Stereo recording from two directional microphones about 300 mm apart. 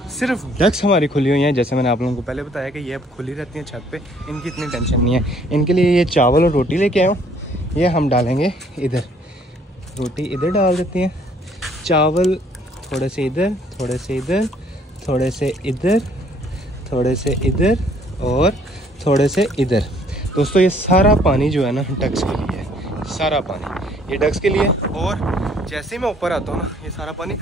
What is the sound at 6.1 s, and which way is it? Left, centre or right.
Speech, left.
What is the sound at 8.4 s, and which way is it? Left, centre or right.
Speech, centre.